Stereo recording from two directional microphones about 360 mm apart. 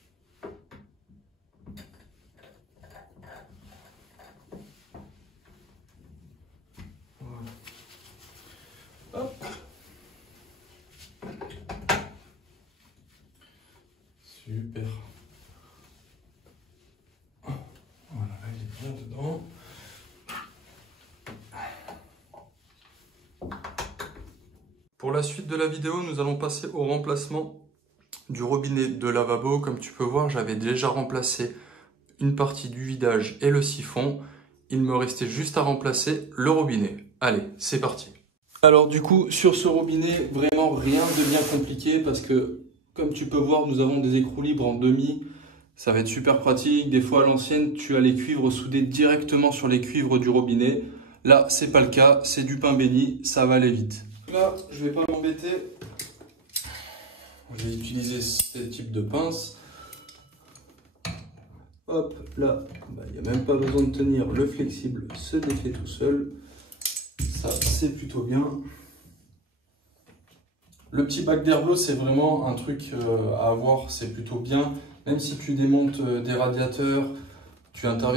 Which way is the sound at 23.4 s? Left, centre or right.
Centre.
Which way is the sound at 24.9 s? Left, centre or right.
Centre.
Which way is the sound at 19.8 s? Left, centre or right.
Centre.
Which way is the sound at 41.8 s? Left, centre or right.
Centre.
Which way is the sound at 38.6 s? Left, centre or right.
Centre.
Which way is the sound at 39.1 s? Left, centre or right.
Right.